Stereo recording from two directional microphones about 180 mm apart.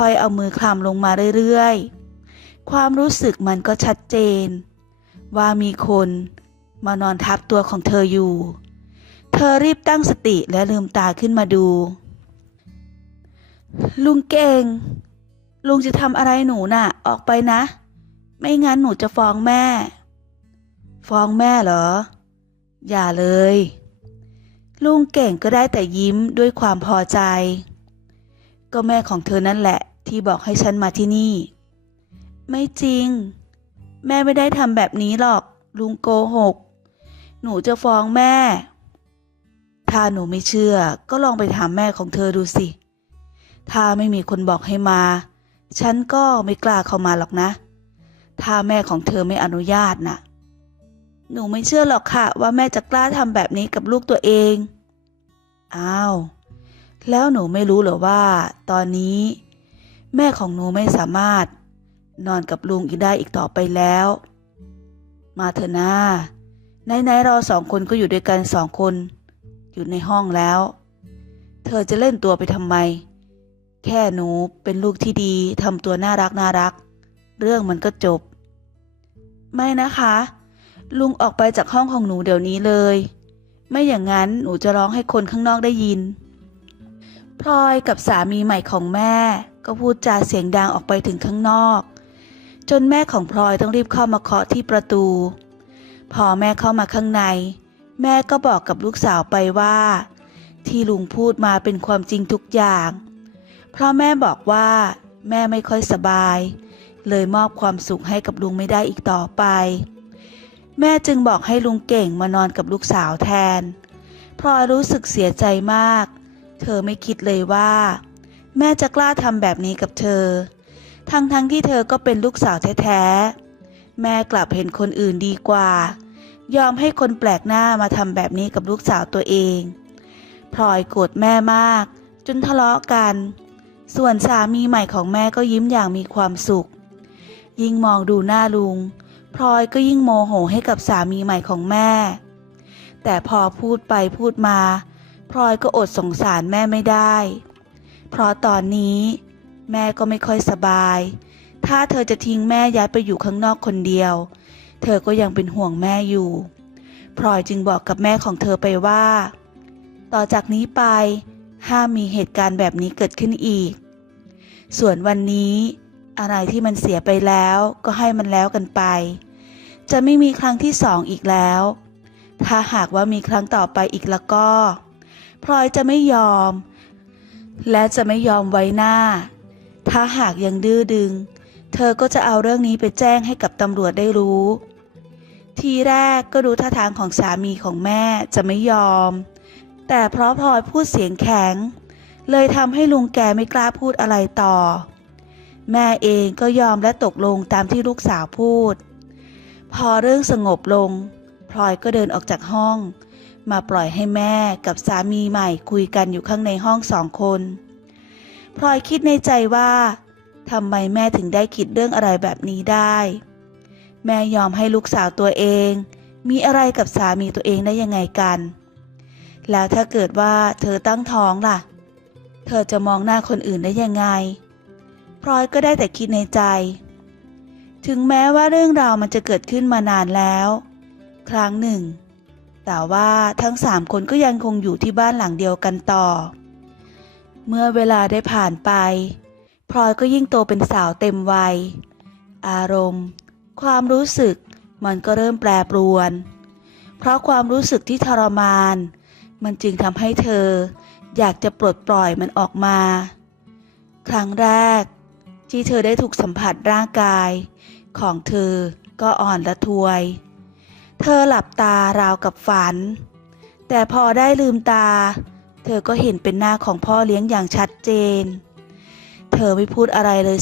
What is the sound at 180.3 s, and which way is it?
A woman's voice, 40° left (ahead or behind).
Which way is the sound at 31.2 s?
50° left (ahead or behind).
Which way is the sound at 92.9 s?
40° left (ahead or behind).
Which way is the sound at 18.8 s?
35° left (ahead or behind).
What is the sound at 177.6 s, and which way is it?
Speech, 45° left (ahead or behind).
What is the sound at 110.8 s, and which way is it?
Speech, 45° left (ahead or behind).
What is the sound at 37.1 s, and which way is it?
Music, 50° left (ahead or behind).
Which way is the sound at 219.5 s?
40° left (ahead or behind).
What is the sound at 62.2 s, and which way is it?
A woman's voice, 35° left (ahead or behind).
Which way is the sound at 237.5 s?
45° left (ahead or behind).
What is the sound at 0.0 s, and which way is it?
A woman's voice, 45° left (ahead or behind).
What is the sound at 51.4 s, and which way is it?
A woman's voice, 40° left (ahead or behind).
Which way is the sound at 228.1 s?
45° left (ahead or behind).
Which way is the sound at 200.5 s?
45° left (ahead or behind).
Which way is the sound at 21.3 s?
40° left (ahead or behind).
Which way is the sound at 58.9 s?
50° left (ahead or behind).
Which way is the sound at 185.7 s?
45° left (ahead or behind).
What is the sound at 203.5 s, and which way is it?
Speech, 40° left (ahead or behind).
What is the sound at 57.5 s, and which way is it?
A woman's voice, 45° left (ahead or behind).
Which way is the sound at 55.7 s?
45° left (ahead or behind).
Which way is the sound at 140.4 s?
45° left (ahead or behind).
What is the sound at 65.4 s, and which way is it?
A woman's voice, 45° left (ahead or behind).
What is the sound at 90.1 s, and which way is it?
A woman's voice, 45° left (ahead or behind).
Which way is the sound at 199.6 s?
35° left (ahead or behind).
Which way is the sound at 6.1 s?
25° left (ahead or behind).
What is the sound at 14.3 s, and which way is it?
Speech, 45° left (ahead or behind).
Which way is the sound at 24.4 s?
45° left (ahead or behind).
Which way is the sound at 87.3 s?
40° left (ahead or behind).